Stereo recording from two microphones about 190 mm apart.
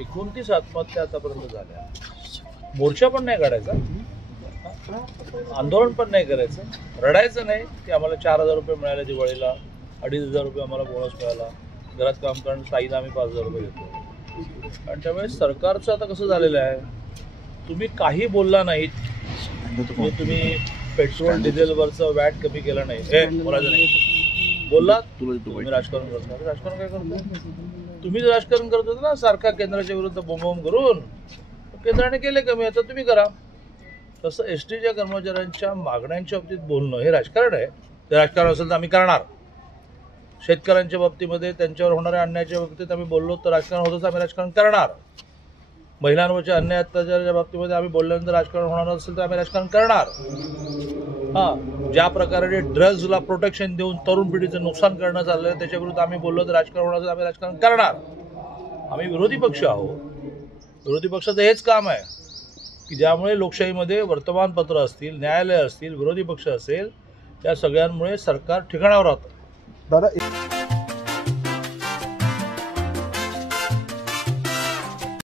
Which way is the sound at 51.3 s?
Centre (ahead or behind).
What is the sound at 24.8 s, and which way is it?
Speech, centre (ahead or behind).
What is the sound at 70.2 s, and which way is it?
Music, centre (ahead or behind).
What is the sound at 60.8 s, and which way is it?
Speech, centre (ahead or behind).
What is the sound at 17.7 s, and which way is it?
Speech, centre (ahead or behind).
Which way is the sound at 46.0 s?
Centre (ahead or behind).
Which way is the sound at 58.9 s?
Centre (ahead or behind).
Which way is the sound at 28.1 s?
Centre (ahead or behind).